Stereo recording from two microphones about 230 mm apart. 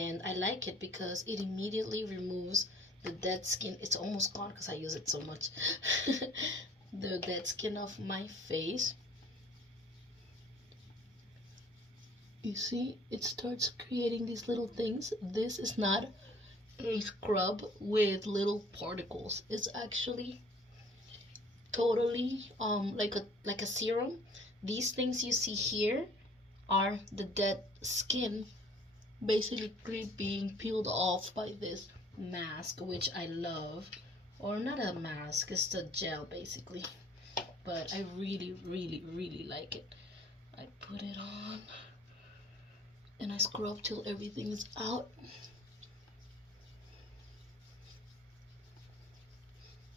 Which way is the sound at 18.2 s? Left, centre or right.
Right.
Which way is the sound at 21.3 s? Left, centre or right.
Right.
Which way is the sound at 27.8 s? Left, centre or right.
Right.